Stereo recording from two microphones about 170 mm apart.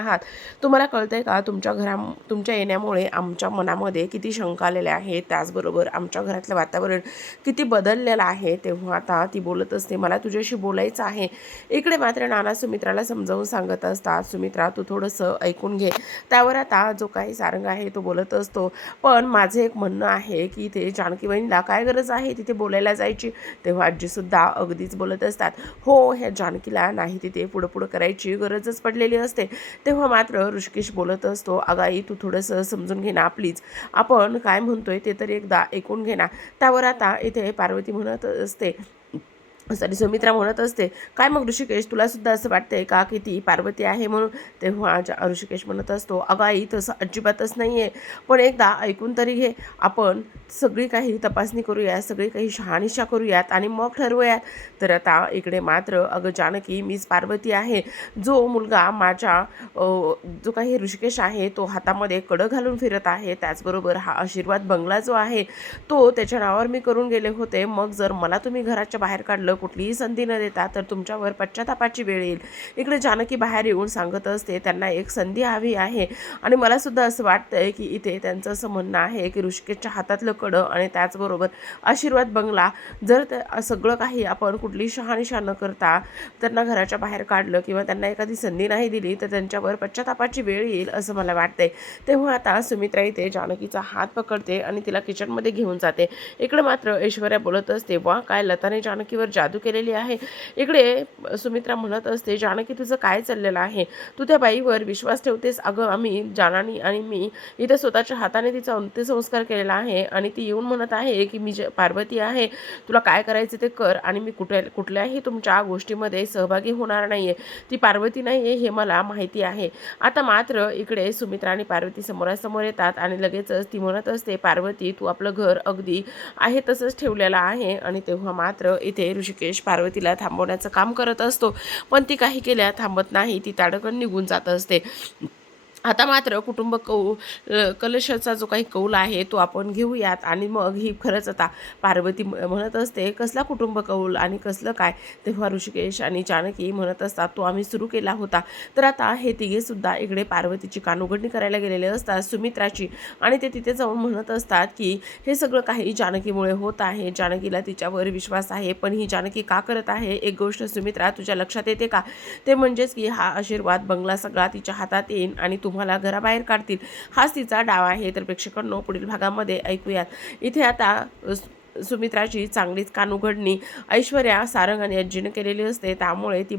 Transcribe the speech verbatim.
आहात. तुम्हाला कळतंय का तुमच्या घरा तुमच्या येण्यामुळे आमच्या मनामध्ये किती शंका आलेल्या आहेत, त्याचबरोबर आमच्या घरातलं वातावरण किती बदललेलं आहे. तेव्हा आता ती बोलत असते, मला तुझ्याशी बोलायचं आहे. इकडे मात्र नाना सुमित्राला समजावून सांगत असतात, सुमित्रा तू थोडंसं ऐकून घे. त्यावर आता जो काही सारंग आहे तो बोलत असतो, पण माझं एक म्हणणं आहे की ते जानकी वहिनीला काय गरज आहे तिथे बोलायला जायची. तेव्हा आजीसुद्धा अगदीच बोलत असतात, हो ह्या जानकीला नाही तिथे पुढं पुढं करायची गरजच पडलेली असते. तेव्हा मात्र ऋषिकेश बोलत असतो, अगाई तू थोडंसं समजून घे ना प्लीज, आपण काय म्हणतोय ते तरी एकदा ऐकून घे ना. त्यावर आता इथे पार्वती म्हणत असते, सॉरी सुमित्रा म्हणत असते, काय मग ऋषिकेश तुलासुद्धा असं वाटतंय का की ती पार्वती आहे म्हणून. तेव्हा ऋषिकेश म्हणत असतो, अगाई तसं अजिबातच नाही आहे, पण एकदा ऐकून तरी घे. आपण सगळी काही तपासणी करूया, सगळी काही शहानिशा करूयात आणि मग ठरवूयात. तर आता इकडे मात्र अगं जानकी मीच पार्वती आहे. जो मुलगा माझ्या जो काही ऋषिकेश आहे तो हातामध्ये कडं घालून फिरत आहे, त्याचबरोबर हा आशीर्वाद बंगला जो आहे तो त्याच्या नावावर मी करून गेले होते. मग जर मला तुम्ही घराच्या बाहेर काढलं, कुठलीही संधी न देता, तर तुमच्यावर पश्चातापाची वेळ येईल. इकडे जानकी बाहेर येऊन सांगत असते, त्यांना एक संधी हवी आहे आणि मला सुद्धा असं वाटतंय की इथे त्यांचं असं म्हणणं आहे की ऋषिकेशच्या हातातलं कडं आणि त्याचबरोबर आशीर्वाद बंगला जर ते सगळं काही आपण कुठली शहानिशा न करता त्यांना घराच्या बाहेर काढलं किंवा त्यांना एखादी संधी नाही दिली तर त्यांच्यावर पश्चातापाची वेळ येईल असं मला वाटतंय. तेव्हा आता सुमित्रा इथे जानकीचा हात पकडते आणि तिला किचनमध्ये घेऊन जाते. इकडे मात्र ऐश्वर्या बोलत असते, वा काय लताने जानकीवर जादू केलेली आहे. इकडे सुमित्रा म्हणत असते, जानकी तुझं काय चाललेलं आहे, तू त्या बाईवर विश्वास ठेवतेस. अगं आम्ही जानानी आणि मी इथे स्वतःच्या हाताने तिचा अंत्यसंस्कार केलेला आहे आणि ती येऊन म्हणत आहे की मी पार्वती आहे, तुला काय करायचं ते कर आणि मी कुठे कुठल्याही तुमच्या गोष्टीमध्ये सहभागी होणार नाही आहे. ती पार्वती नाही आहे हे मला माहिती आहे. आता मात्र इकडे सुमित्रा आणि पार्वती समोरासमोर येतात आणि लगेचच ती म्हणत असते, पार्वती तू आपलं घर अगदी आहे तसंच ठेवलेलं आहे. आणि तेव्हा मात्र इथे ऋषिकेश पार्वतीला थांबवण्याचं काम करत असतो, पण ती काही केल्या थांबत नाही, ती ताडकन निघून जात असते. आता मात्र कुटुंब कौ कलशाचा जो काही कौल आहे तो आपण घेऊयात आणि मग ही खरंच आता पार्वती म्हणत असते, कसला कुटुंब कौल आणि कसलं काय. तेव्हा ऋषिकेश आणि जानकी म्हणत असतात, तो आम्ही सुरू केला होता. तर आता हे तिघेसुद्धा इकडे पार्वतीची कानउघडणी करायला गेलेले असतात सुमित्राची, आणि ते तिथे जाऊन म्हणत असतात की हे सगळं काही जानकीमुळे होत आहे, जानकीला तिच्यावर विश्वास आहे, पण ही जानकी का करत आहे. एक गोष्ट सुमित्रा तुझ्या लक्षात येते का, ते म्हणजेच की हा आशीर्वाद बंगला सगळा तिच्या हातात येईल आणि तुम्हाला घराबाहेर काढतील, हाच तिचा डाव आहे. तर प्रेक्षकांनो पुढील भागामध्ये ऐकूयात. इथे आता सुमित्राची चांगलीच कानउघडणी ऐश्वर्या सारंग आणि आजीने केलेली असते, त्यामुळे ती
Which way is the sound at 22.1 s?
20° left (ahead or behind).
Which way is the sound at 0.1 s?
10° left (ahead or behind).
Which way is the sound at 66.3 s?
15° left (ahead or behind).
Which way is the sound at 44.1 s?
15° left (ahead or behind).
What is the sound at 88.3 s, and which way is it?
A woman's voice, 15° left (ahead or behind).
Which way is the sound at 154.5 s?
15° left (ahead or behind).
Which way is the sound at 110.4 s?
10° left (ahead or behind).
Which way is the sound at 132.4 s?
10° left (ahead or behind).